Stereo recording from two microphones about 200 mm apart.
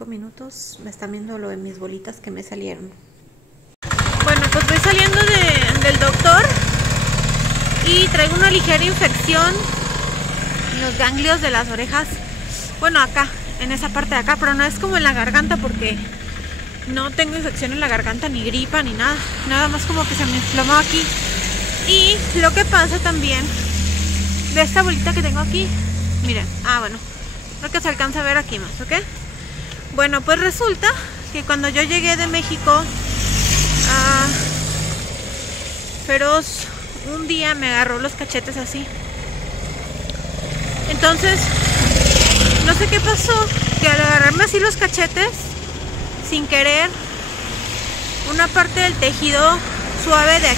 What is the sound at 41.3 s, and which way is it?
Speech, 30° right (ahead or behind).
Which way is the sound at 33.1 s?
30° right (ahead or behind).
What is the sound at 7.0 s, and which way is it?
Vehicle, 15° right (ahead or behind).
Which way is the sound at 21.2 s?
50° right (ahead or behind).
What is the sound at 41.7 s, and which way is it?
Vehicle, 50° right (ahead or behind).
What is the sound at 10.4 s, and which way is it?
Vehicle, 50° right (ahead or behind).